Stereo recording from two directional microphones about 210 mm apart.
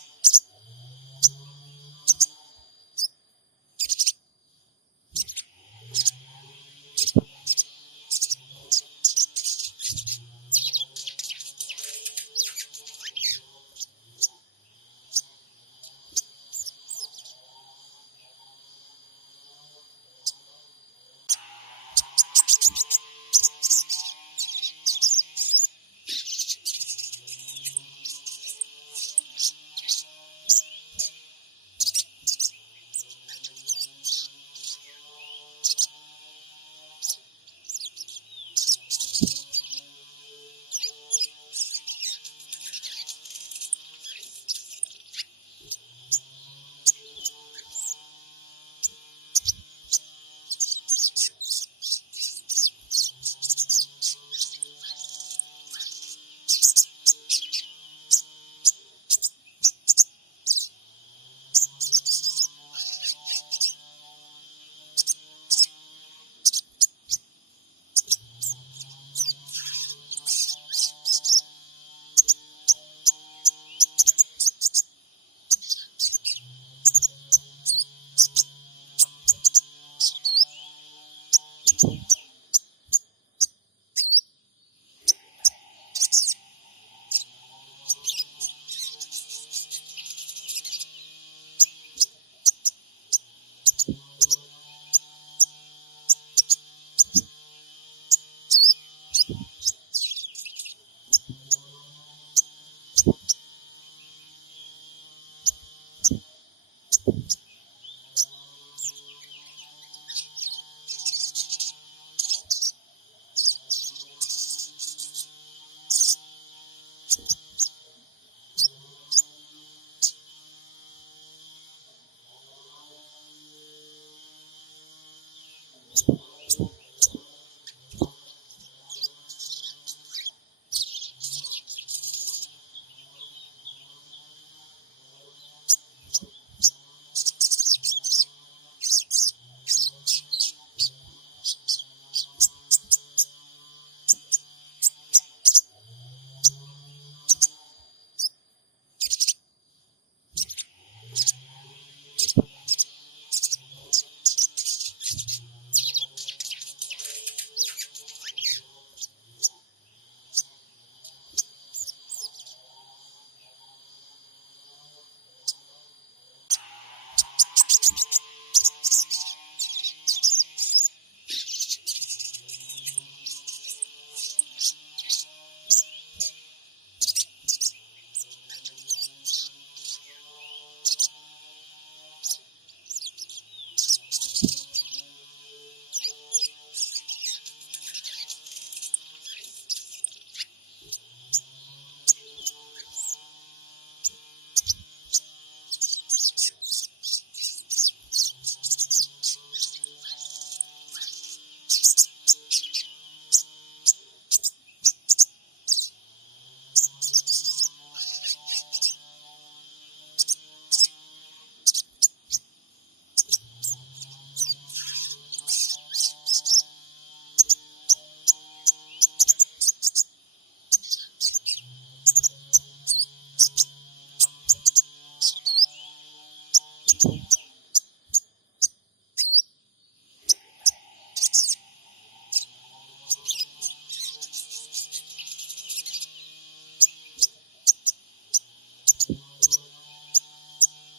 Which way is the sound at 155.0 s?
5° right (ahead or behind).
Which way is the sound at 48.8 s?
5° right (ahead or behind).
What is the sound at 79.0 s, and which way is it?
Music, 30° right (ahead or behind).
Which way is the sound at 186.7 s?
10° right (ahead or behind).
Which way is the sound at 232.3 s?
10° right (ahead or behind).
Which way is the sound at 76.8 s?
15° right (ahead or behind).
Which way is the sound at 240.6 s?
10° right (ahead or behind).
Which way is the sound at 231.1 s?
15° right (ahead or behind).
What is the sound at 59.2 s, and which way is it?
Music, 15° right (ahead or behind).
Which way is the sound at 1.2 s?
20° right (ahead or behind).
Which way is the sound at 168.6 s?
15° right (ahead or behind).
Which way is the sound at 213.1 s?
10° right (ahead or behind).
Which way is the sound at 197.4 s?
10° right (ahead or behind).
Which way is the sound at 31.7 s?
Centre (ahead or behind).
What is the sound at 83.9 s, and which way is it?
Chirp, 10° right (ahead or behind).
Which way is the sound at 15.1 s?
10° right (ahead or behind).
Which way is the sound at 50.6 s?
10° right (ahead or behind).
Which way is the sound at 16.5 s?
5° right (ahead or behind).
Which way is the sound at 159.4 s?
10° right (ahead or behind).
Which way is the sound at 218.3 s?
5° right (ahead or behind).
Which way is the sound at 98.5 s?
15° right (ahead or behind).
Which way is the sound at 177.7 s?
35° right (ahead or behind).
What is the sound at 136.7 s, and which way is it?
Chirp, 15° right (ahead or behind).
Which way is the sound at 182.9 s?
20° right (ahead or behind).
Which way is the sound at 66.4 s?
15° right (ahead or behind).